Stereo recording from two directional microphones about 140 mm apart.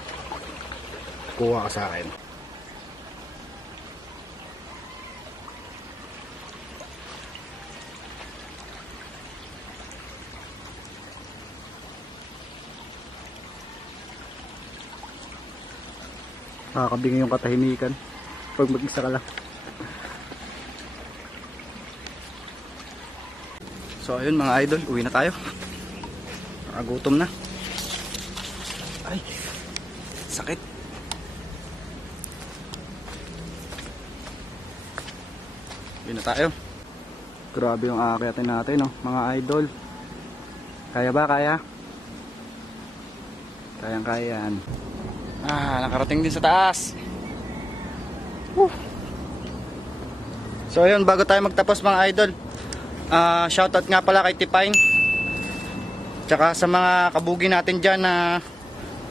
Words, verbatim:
Kuha ka sa akin. Nakakabingi yung katahimikan pag mag-isa ka lang. So ayun mga idol, uwi na tayo. Nakagutom na. Ay, sakit. Uwi na tayo. Grabe yung aakyatin natin, no, mga idol. Kaya ba? Kaya? Kayang kaya yan. Ah, nakarating din sa taas. Woo. So ayun, bago tayo magtapos mga idol, uh, shoutout nga pala kay Tipine, tsaka sa mga kabugi natin dyan na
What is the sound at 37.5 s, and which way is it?
Speech, 25° left (ahead or behind).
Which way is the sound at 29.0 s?
10° right (ahead or behind).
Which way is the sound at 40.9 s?
20° left (ahead or behind).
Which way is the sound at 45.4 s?
Centre (ahead or behind).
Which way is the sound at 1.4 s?
15° left (ahead or behind).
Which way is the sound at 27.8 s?
Centre (ahead or behind).